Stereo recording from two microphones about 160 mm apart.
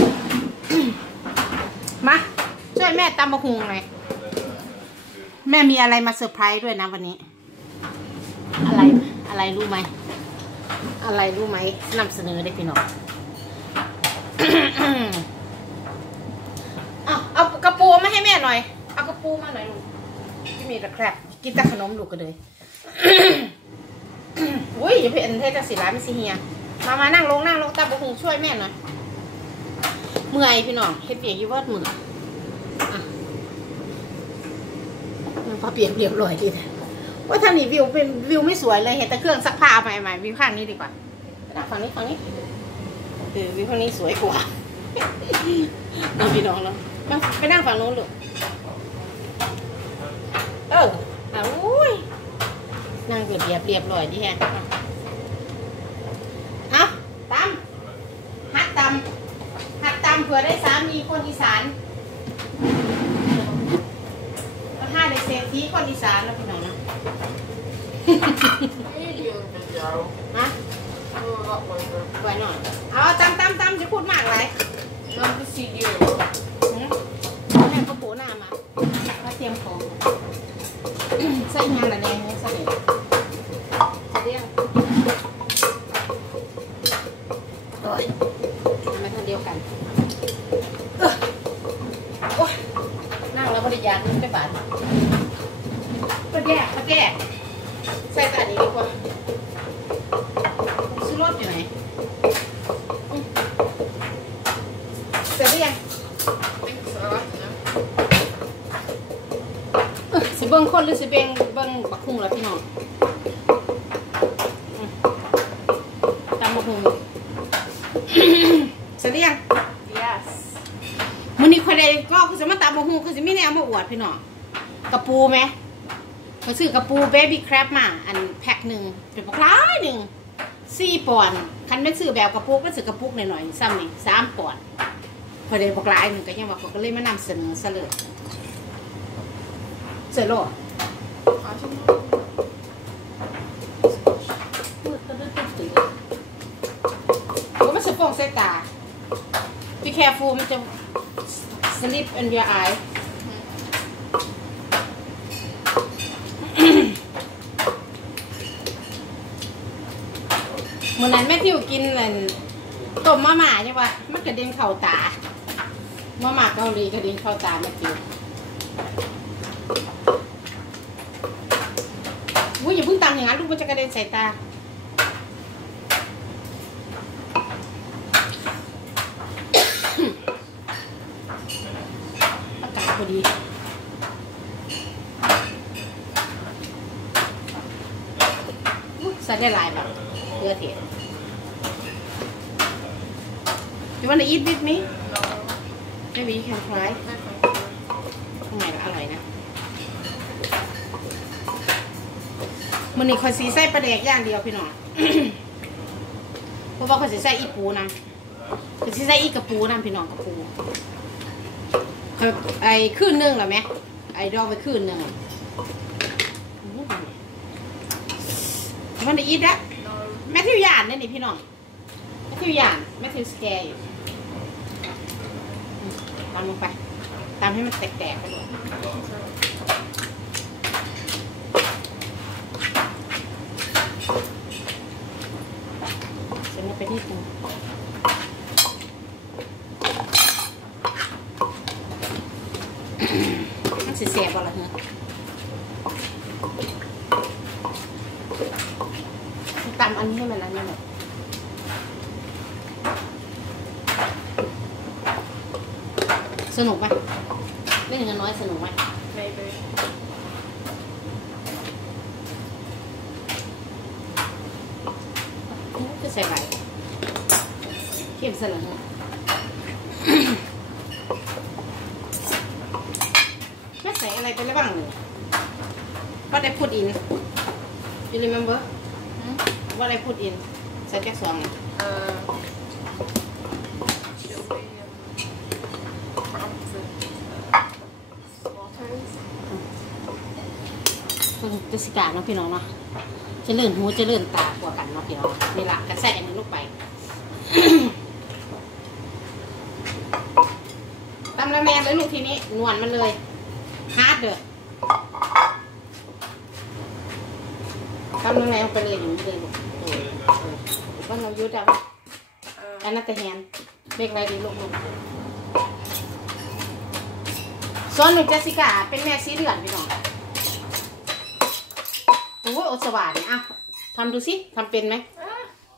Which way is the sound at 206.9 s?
50° left (ahead or behind).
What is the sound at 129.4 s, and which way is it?
A woman's voice, 45° left (ahead or behind).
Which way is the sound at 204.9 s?
55° left (ahead or behind).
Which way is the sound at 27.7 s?
30° right (ahead or behind).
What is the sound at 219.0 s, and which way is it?
A woman's voice, 55° left (ahead or behind).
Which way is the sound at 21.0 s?
10° right (ahead or behind).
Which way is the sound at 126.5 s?
50° left (ahead or behind).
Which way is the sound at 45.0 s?
40° left (ahead or behind).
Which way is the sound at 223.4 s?
35° left (ahead or behind).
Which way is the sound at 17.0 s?
5° right (ahead or behind).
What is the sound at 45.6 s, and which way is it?
Pigeon, 35° left (ahead or behind).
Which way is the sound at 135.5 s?
55° left (ahead or behind).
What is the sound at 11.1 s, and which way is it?
Speech, 20° right (ahead or behind).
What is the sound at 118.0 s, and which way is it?
A woman's voice, 50° left (ahead or behind).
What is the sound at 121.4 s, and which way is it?
A woman's voice, 55° left (ahead or behind).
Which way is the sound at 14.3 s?
Centre (ahead or behind).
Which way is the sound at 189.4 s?
40° left (ahead or behind).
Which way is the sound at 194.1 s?
55° left (ahead or behind).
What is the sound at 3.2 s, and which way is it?
A woman's voice, centre (ahead or behind).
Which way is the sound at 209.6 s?
45° left (ahead or behind).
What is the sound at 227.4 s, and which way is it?
A woman's voice, 45° left (ahead or behind).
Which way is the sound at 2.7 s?
20° right (ahead or behind).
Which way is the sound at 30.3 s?
35° right (ahead or behind).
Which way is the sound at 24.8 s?
10° right (ahead or behind).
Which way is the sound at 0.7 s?
15° right (ahead or behind).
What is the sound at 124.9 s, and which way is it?
A woman's voice, 45° left (ahead or behind).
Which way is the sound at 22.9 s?
10° right (ahead or behind).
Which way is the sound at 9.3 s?
5° right (ahead or behind).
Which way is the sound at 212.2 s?
55° left (ahead or behind).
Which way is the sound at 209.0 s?
45° left (ahead or behind).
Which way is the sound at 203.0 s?
60° left (ahead or behind).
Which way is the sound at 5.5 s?
15° right (ahead or behind).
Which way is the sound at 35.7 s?
25° right (ahead or behind).